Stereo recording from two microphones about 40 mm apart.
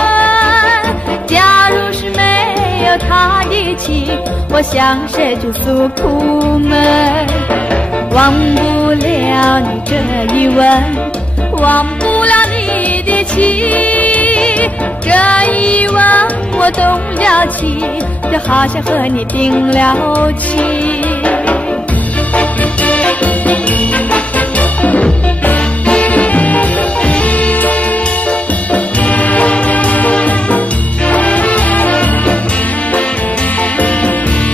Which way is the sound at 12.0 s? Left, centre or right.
Left.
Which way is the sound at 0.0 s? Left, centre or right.
Left.